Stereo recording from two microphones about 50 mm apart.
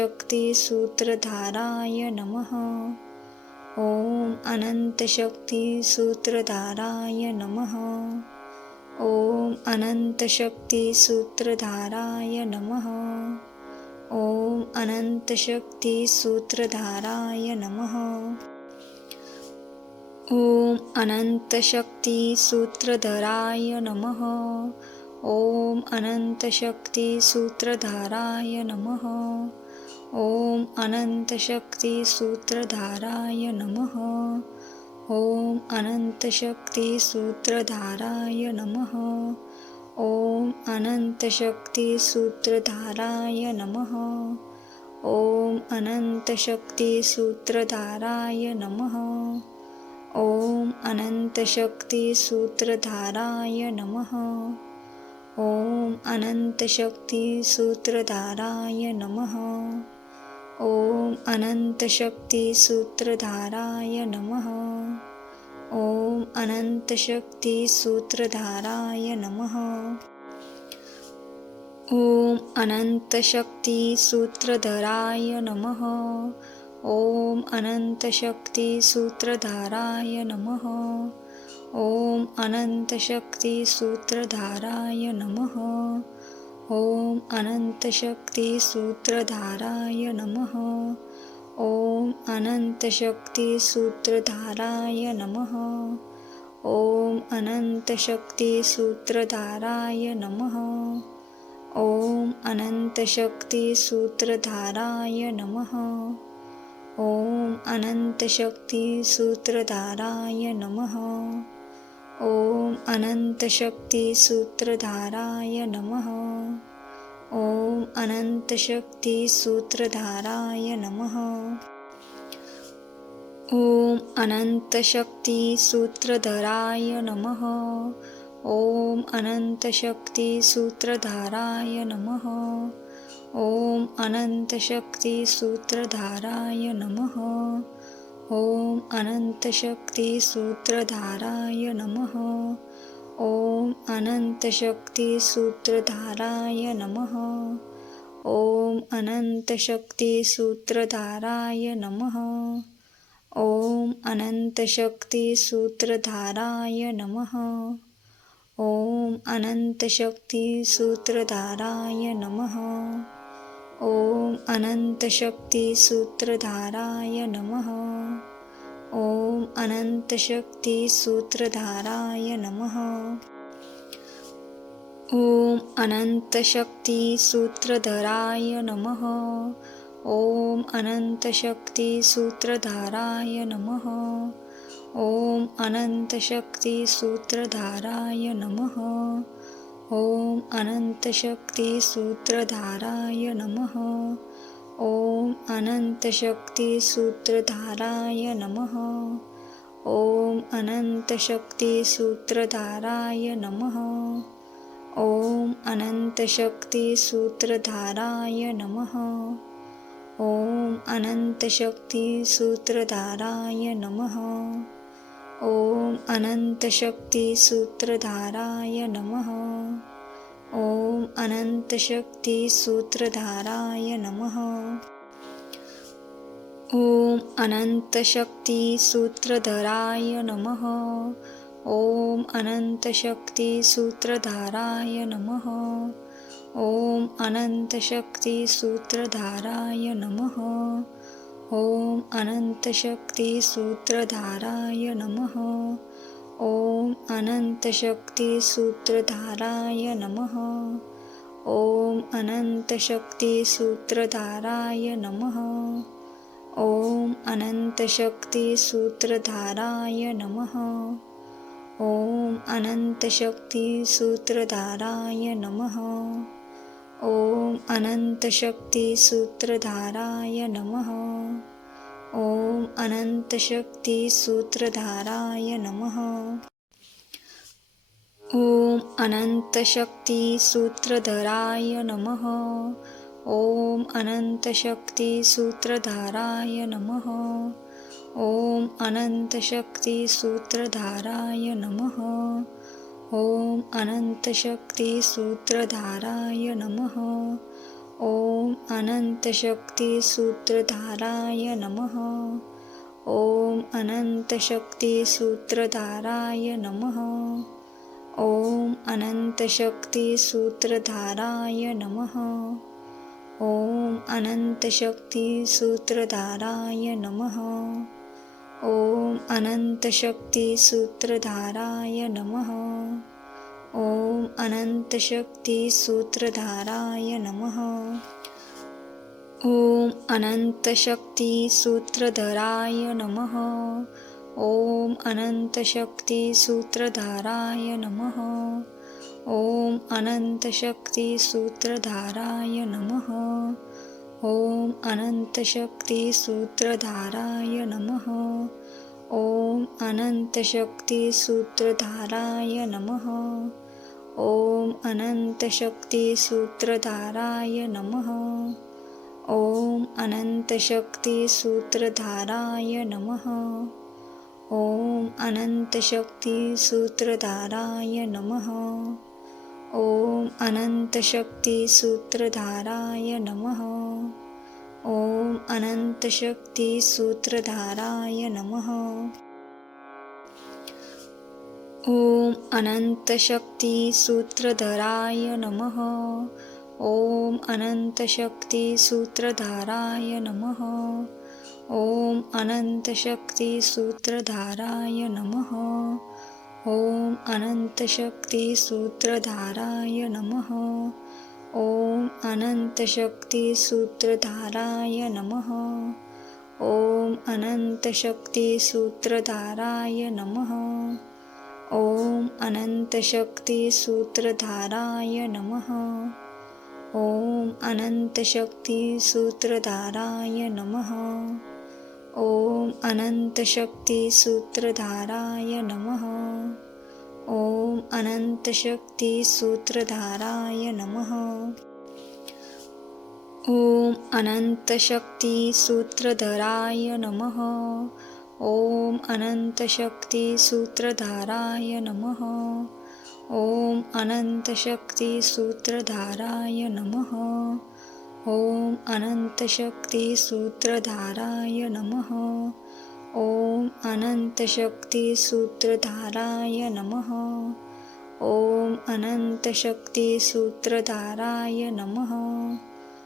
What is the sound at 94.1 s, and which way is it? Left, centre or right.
Music, left.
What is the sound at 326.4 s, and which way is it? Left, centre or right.
Music, left.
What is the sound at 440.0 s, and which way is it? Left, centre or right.
Speech, left.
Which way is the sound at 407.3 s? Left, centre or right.
Left.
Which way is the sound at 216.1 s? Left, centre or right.
Left.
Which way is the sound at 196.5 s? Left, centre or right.
Left.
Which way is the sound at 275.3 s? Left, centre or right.
Left.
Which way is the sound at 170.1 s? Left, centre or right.
Left.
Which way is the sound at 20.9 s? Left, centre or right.
Left.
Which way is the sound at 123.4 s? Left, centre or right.
Left.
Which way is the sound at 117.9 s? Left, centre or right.
Left.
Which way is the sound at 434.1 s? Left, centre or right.
Left.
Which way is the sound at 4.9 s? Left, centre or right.
Left.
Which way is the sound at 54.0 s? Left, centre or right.
Left.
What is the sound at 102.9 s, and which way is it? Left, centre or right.
Music, left.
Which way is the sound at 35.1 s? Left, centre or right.
Left.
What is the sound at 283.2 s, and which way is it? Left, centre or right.
Speech, left.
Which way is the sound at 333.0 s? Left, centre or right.
Centre.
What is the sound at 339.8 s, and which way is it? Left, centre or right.
Speech, left.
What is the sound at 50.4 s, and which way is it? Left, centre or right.
Music, centre.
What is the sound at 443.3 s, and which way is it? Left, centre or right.
Music, left.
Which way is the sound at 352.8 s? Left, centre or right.
Left.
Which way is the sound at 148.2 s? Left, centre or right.
Left.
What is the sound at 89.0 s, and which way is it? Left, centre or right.
Speech, left.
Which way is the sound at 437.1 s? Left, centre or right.
Centre.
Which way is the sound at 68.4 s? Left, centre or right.
Left.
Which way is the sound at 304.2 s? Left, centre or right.
Left.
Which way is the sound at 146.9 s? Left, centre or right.
Left.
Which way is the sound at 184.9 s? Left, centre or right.
Left.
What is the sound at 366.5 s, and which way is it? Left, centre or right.
Music, left.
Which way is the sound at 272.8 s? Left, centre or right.
Left.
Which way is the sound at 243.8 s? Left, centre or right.
Left.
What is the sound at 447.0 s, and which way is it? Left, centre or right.
Music, centre.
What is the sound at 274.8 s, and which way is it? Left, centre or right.
Speech, left.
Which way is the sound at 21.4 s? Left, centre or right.
Left.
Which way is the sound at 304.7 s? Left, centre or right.
Left.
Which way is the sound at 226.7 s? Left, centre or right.
Left.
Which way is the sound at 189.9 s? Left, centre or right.
Left.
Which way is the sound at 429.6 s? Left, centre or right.
Left.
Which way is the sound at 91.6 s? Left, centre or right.
Left.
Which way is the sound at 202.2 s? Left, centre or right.
Left.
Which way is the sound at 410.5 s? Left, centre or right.
Centre.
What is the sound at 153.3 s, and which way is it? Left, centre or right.
Speech, left.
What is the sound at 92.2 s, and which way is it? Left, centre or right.
Speech, left.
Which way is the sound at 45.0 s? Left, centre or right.
Left.